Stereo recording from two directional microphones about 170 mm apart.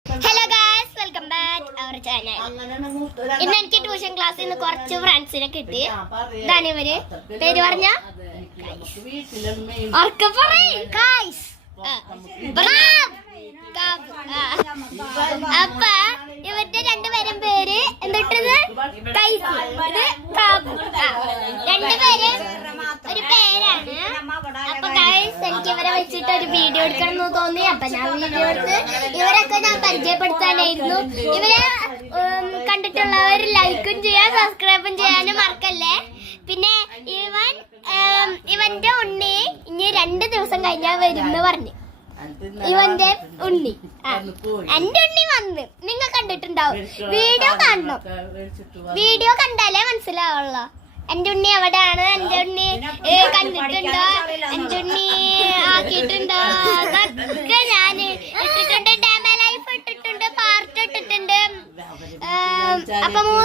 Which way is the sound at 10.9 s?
15° left (ahead or behind).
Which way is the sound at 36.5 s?
10° right (ahead or behind).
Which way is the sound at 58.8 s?
5° right (ahead or behind).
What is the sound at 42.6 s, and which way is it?
A child's voice, 25° left (ahead or behind).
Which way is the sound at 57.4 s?
5° right (ahead or behind).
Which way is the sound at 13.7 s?
20° left (ahead or behind).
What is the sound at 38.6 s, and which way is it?
Speech, centre (ahead or behind).